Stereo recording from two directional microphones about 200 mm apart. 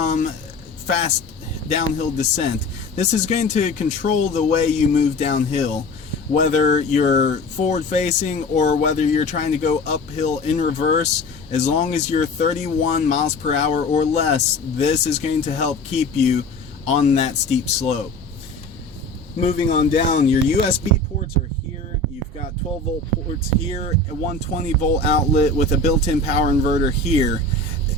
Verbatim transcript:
um, fast downhill descent. This is going to control the way you move downhill, whether you're forward facing or whether you're trying to go uphill in reverse. As long as you're thirty-one miles per hour or less, this is going to help keep you on that steep slope. Moving on down, your U S B ports are here. You've got twelve volt ports here, a one twenty volt outlet with a built-in power inverter here.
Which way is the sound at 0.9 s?
35° left (ahead or behind).